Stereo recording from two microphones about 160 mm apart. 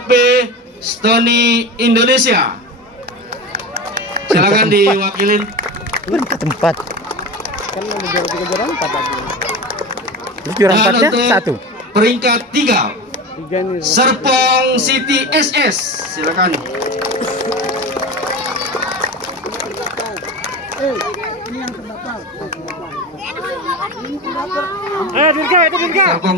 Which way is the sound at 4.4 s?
80° right.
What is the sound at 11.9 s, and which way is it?
A man's voice, 90° right.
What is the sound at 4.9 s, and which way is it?
A man's voice, 65° right (ahead or behind).